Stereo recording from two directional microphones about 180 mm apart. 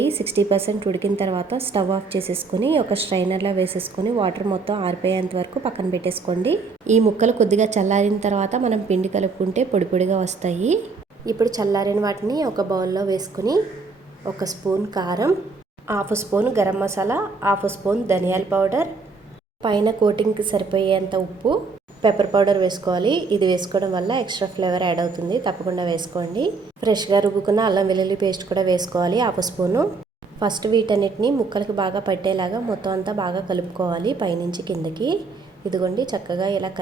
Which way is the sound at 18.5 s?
15° right (ahead or behind).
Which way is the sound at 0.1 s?
35° right (ahead or behind).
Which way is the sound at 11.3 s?
20° right (ahead or behind).